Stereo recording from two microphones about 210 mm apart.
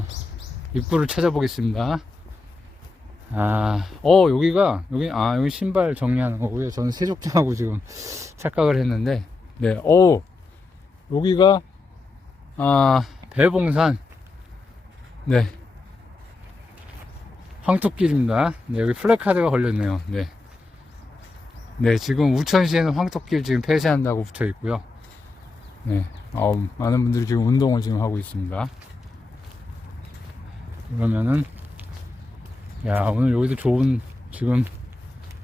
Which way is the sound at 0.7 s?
5° right (ahead or behind).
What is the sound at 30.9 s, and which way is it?
Speech, 10° right (ahead or behind).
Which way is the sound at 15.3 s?
Centre (ahead or behind).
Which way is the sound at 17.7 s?
5° right (ahead or behind).